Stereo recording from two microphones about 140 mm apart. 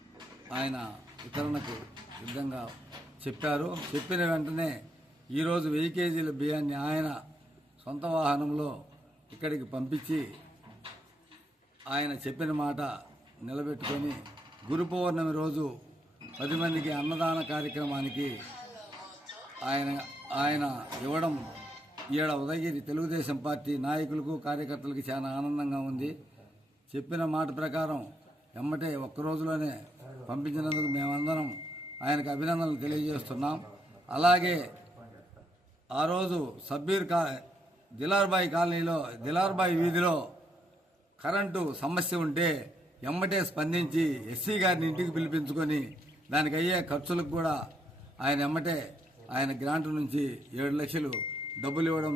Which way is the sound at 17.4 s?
10° right (ahead or behind).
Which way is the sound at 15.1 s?
5° right (ahead or behind).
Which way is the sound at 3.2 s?
5° right (ahead or behind).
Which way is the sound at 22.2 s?
5° right (ahead or behind).